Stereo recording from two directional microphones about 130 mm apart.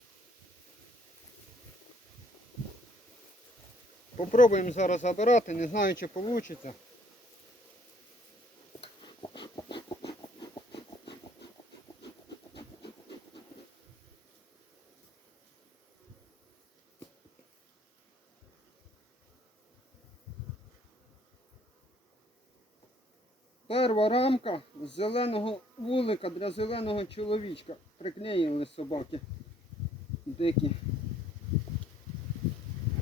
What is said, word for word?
Попробуємо зараз обирати, не знаю, чи вийде. Перша рамка з зеленого вулика для зеленого чоловічка. Приклеїли собаки дикі.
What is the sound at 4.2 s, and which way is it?
Speech, 80° left.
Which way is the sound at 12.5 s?
40° left (ahead or behind).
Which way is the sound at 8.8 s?
40° left (ahead or behind).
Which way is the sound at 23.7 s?
45° left (ahead or behind).